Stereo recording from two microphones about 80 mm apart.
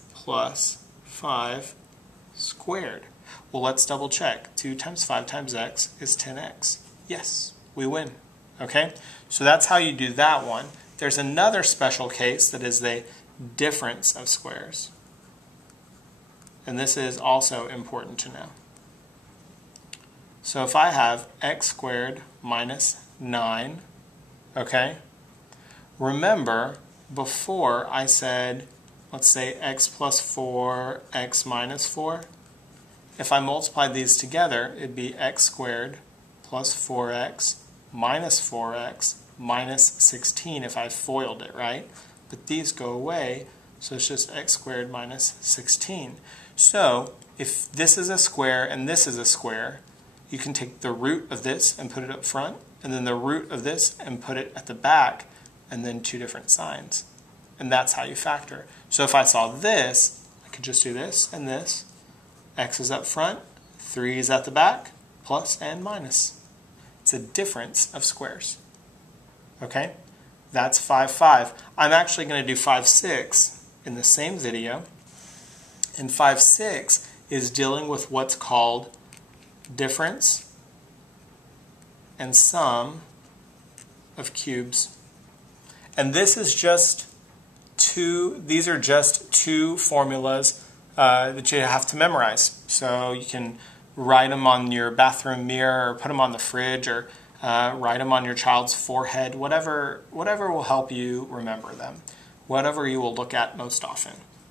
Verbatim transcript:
plus five squared. Well, let's double check. two times five times x is ten x. Yes, we win. Okay, so that's how you do that one. There's another special case that is the difference of squares. And this is also important to know. So if I have x squared minus nine, okay, remember before I said, let's say x plus four, x minus four. If I multiply these together, it'd be x squared plus four x minus four x minus sixteen if I foiled it, right? But these go away, so it's just x squared minus sixteen. So if this is a square and this is a square, you can take the root of this and put it up front, and then the root of this and put it at the back, and then two different signs. And that's how you factor. So if I saw this, I could just do this and this. X is up front, three is at the back, plus and minus. It's a difference of squares. Okay? That's five five. I'm actually going to do five six in the same video. And five six is dealing with what's called difference and sum of cubes. And this is just two, these are just two formulas uh, that you have to memorize. So you can write them on your bathroom mirror or put them on the fridge or uh, write them on your child's forehead, whatever, whatever will help you remember them, whatever you will look at most often.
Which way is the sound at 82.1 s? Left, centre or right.
Centre.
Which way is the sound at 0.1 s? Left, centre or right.
Centre.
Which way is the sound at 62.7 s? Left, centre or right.
Centre.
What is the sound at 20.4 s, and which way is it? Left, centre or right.
Speech, centre.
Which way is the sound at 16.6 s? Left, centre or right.
Centre.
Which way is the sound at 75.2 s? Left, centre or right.
Centre.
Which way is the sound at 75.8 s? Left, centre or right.
Centre.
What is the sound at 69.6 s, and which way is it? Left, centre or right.
Speech, centre.